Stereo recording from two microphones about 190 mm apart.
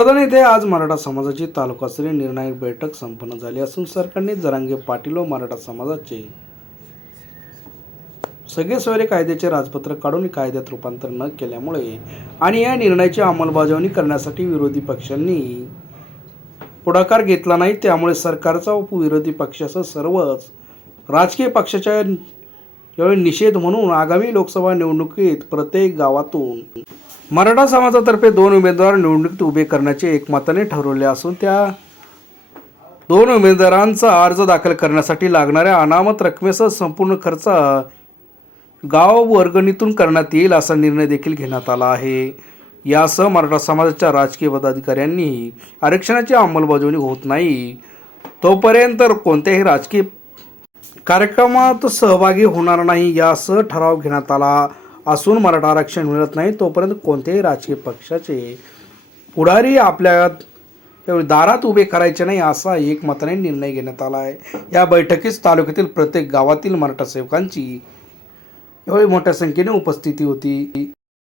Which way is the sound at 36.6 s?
10° left (ahead or behind).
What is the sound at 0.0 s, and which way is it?
Speech, centre (ahead or behind).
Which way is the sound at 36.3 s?
5° right (ahead or behind).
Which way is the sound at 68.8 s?
20° left (ahead or behind).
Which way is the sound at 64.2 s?
Centre (ahead or behind).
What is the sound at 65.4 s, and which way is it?
Speech, 15° left (ahead or behind).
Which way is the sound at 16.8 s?
5° left (ahead or behind).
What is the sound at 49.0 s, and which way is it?
Speech, 10° left (ahead or behind).